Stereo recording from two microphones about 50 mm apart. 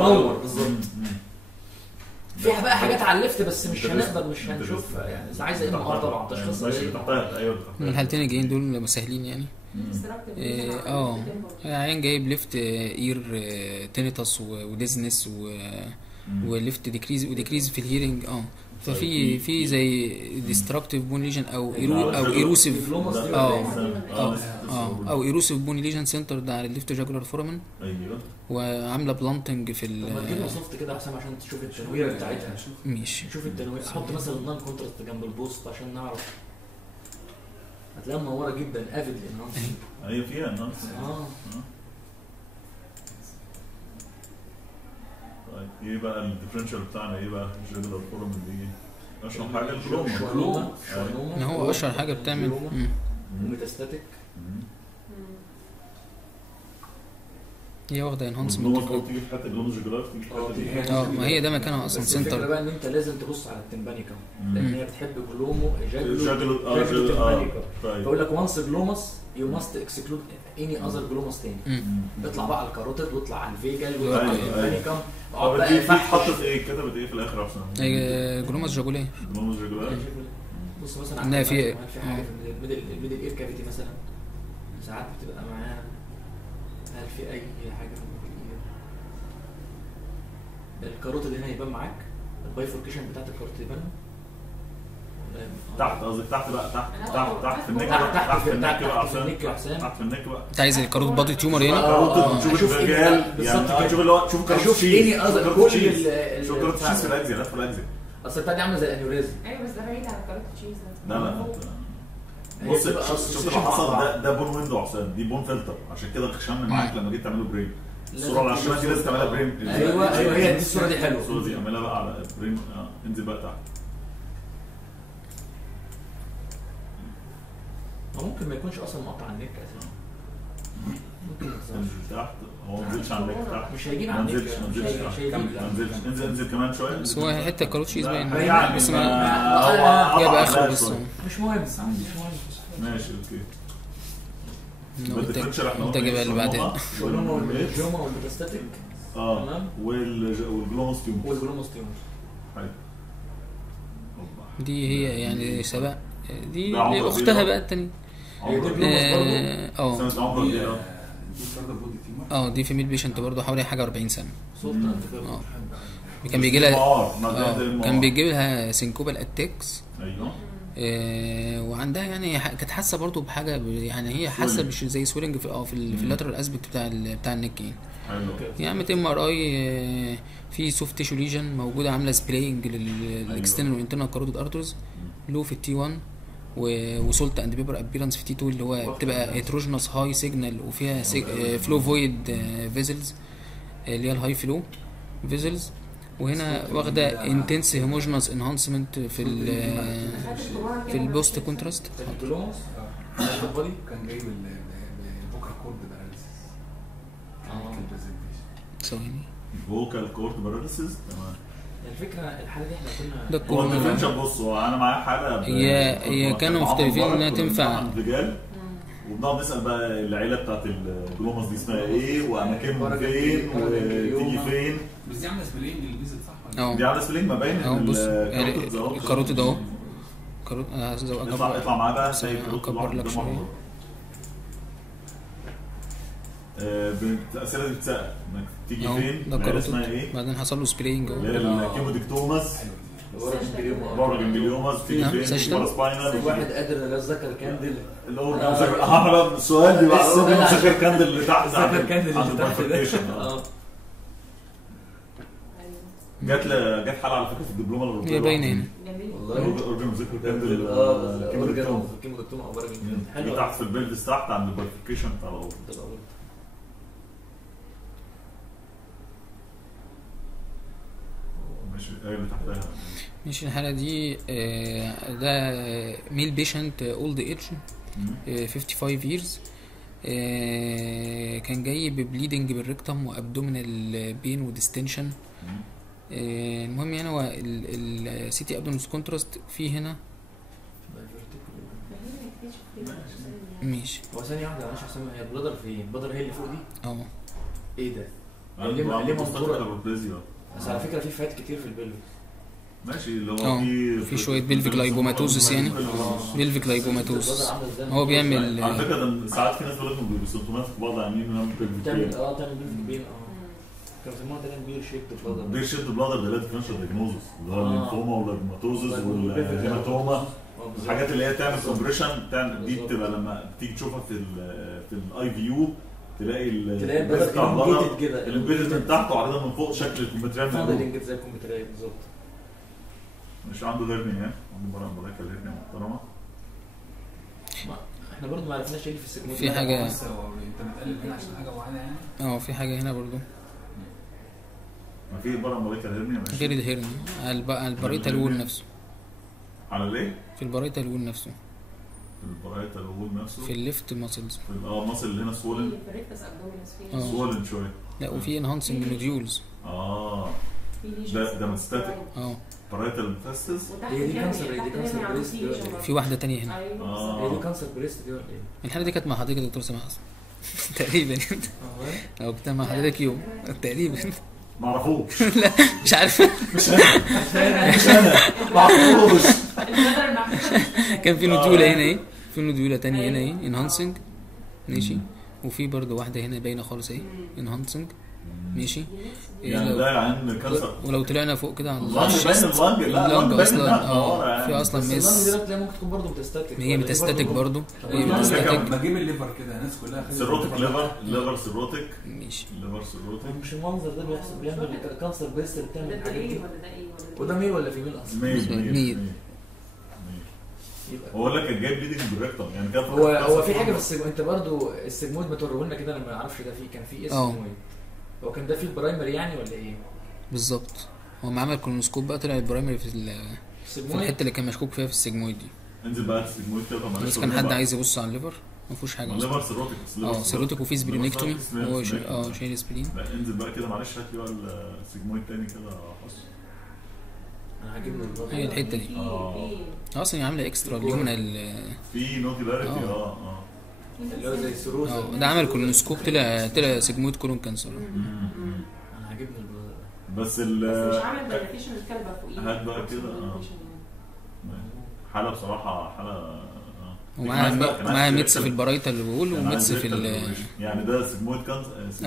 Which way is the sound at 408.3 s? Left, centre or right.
Centre.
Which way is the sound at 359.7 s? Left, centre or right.
Centre.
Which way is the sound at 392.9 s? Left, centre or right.
Centre.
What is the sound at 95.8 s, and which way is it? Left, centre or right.
A man's voice, left.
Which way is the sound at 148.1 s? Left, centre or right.
Centre.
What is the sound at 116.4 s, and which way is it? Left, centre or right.
A man's voice, left.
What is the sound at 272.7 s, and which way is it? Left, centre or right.
Speech, centre.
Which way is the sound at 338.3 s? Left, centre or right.
Centre.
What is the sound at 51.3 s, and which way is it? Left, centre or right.
A man's voice, centre.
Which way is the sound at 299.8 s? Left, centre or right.
Left.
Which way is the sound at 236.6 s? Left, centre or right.
Centre.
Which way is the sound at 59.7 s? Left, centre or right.
Left.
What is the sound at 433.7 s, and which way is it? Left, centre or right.
A man's voice, left.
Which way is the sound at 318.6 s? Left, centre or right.
Left.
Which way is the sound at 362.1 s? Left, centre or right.
Centre.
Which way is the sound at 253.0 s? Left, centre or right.
Centre.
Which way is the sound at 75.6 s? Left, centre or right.
Centre.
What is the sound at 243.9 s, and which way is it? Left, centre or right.
A man's voice, centre.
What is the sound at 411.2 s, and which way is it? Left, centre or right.
Speech, left.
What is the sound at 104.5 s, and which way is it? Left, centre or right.
A man's voice, centre.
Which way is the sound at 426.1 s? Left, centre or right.
Left.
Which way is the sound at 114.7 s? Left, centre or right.
Left.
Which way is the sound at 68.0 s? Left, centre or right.
Centre.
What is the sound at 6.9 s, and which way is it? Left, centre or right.
A man's voice, left.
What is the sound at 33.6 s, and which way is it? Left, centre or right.
A man's voice, centre.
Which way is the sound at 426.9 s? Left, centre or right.
Centre.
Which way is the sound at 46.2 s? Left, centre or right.
Centre.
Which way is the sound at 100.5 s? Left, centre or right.
Centre.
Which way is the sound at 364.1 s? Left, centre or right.
Centre.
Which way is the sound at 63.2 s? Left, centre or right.
Left.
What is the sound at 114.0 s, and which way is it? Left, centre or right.
A man's voice, left.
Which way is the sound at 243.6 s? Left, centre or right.
Centre.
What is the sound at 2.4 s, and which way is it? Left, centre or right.
Speech, centre.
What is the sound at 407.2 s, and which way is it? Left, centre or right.
A man's voice, centre.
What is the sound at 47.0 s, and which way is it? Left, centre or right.
Speech, centre.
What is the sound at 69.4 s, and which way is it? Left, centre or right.
A man's voice, centre.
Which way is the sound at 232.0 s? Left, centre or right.
Centre.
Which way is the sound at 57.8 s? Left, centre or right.
Centre.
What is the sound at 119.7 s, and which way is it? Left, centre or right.
A man's voice, centre.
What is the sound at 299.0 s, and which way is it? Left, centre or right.
A man's voice, centre.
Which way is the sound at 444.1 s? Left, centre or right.
Centre.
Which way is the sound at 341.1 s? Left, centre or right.
Right.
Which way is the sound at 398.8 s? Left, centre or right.
Centre.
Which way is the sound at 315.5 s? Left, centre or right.
Left.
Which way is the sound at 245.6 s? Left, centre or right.
Left.